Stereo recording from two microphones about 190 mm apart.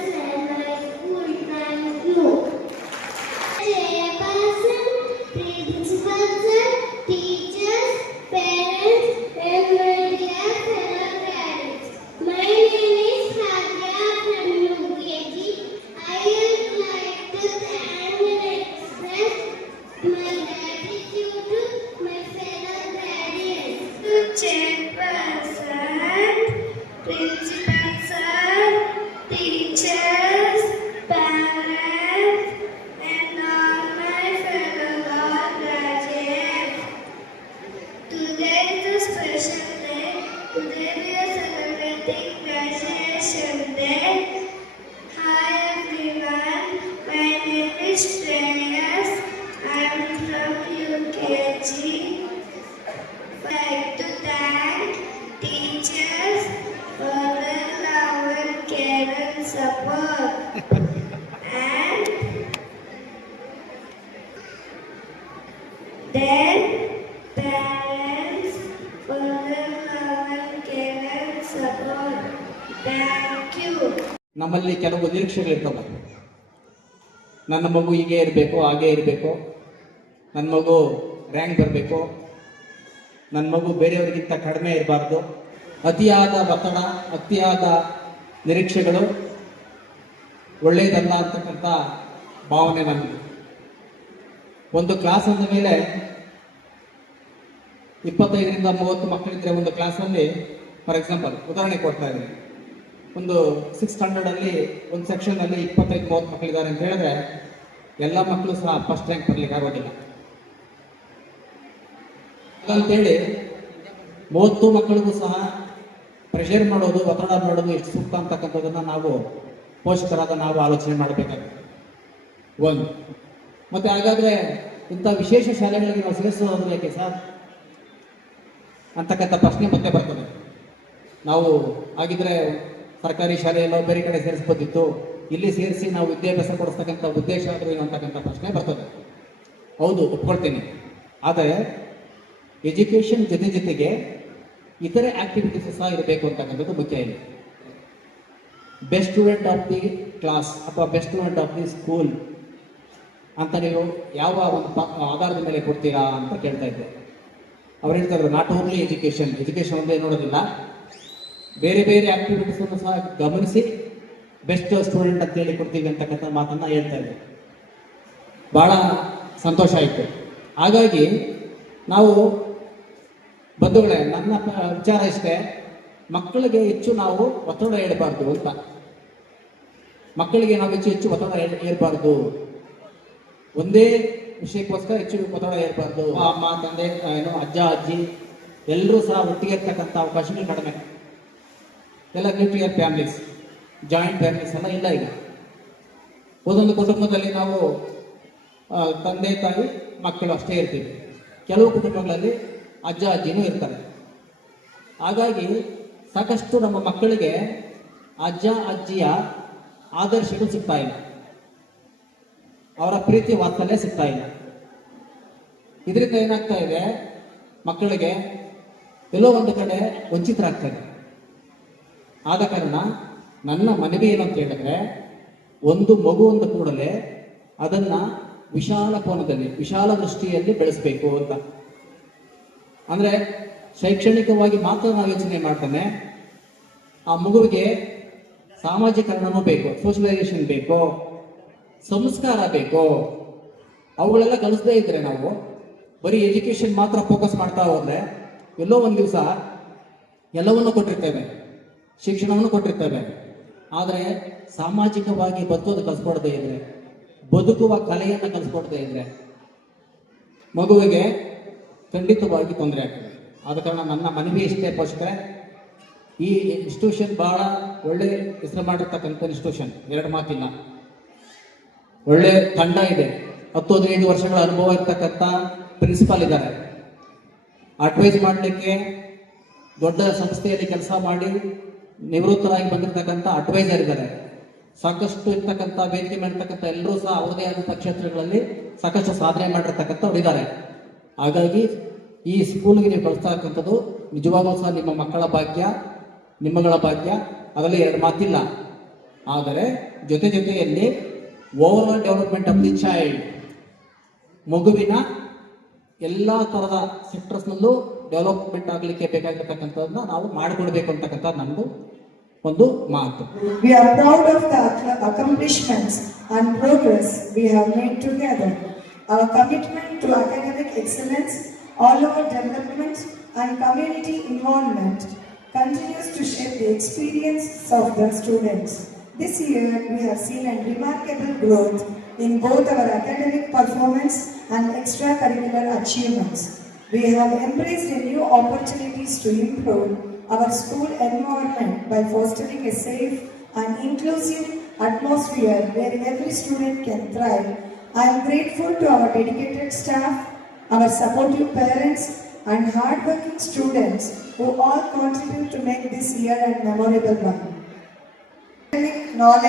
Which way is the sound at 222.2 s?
35° right (ahead or behind).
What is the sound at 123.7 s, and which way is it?
A man's voice, 35° right (ahead or behind).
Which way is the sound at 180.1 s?
35° right (ahead or behind).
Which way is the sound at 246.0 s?
35° right (ahead or behind).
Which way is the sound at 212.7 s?
35° right (ahead or behind).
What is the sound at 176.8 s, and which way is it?
A man's voice, 35° right (ahead or behind).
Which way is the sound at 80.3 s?
35° right (ahead or behind).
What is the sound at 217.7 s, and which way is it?
A man's voice, 35° right (ahead or behind).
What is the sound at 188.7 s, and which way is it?
A man's voice, 35° right (ahead or behind).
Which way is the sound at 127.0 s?
35° right (ahead or behind).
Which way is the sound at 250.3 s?
35° right (ahead or behind).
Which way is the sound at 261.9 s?
35° right (ahead or behind).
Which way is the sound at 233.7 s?
35° right (ahead or behind).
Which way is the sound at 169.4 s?
35° right (ahead or behind).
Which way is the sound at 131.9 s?
35° right (ahead or behind).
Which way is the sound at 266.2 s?
35° right (ahead or behind).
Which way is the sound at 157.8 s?
35° right (ahead or behind).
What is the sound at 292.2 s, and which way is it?
A man's voice, 35° right (ahead or behind).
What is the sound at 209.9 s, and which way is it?
A man's voice, 35° right (ahead or behind).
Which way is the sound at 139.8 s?
35° right (ahead or behind).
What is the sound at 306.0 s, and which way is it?
A man's voice, 35° right (ahead or behind).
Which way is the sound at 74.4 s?
35° right (ahead or behind).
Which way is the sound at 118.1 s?
35° right (ahead or behind).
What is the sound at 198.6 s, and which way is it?
A man's voice, 35° right (ahead or behind).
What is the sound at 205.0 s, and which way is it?
A man's voice, 35° right (ahead or behind).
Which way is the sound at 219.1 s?
35° right (ahead or behind).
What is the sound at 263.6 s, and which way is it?
A woman's voice, 35° right (ahead or behind).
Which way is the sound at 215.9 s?
35° right (ahead or behind).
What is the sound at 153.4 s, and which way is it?
A man's voice, 35° right (ahead or behind).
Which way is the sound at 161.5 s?
35° right (ahead or behind).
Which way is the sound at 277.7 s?
35° right (ahead or behind).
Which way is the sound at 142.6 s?
35° right (ahead or behind).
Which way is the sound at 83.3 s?
35° right (ahead or behind).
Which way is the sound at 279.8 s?
35° right (ahead or behind).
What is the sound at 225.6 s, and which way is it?
A man's voice, 35° right (ahead or behind).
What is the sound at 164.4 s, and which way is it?
A man's voice, 35° right (ahead or behind).